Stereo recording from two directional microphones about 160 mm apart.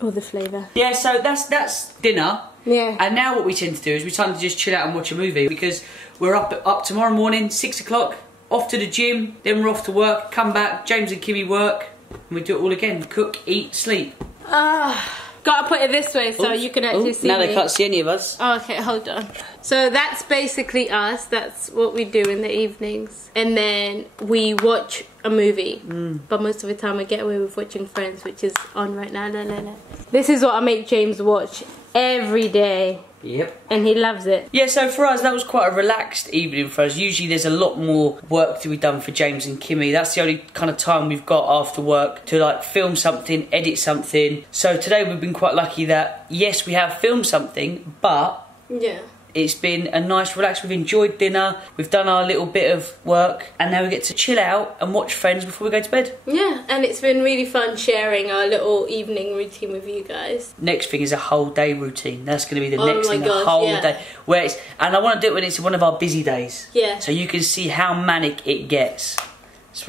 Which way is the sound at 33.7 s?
Centre (ahead or behind).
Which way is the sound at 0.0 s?
15° left (ahead or behind).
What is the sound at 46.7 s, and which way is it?
Speech, 5° right (ahead or behind).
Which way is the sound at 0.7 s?
5° right (ahead or behind).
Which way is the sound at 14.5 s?
15° left (ahead or behind).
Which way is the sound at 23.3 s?
5° left (ahead or behind).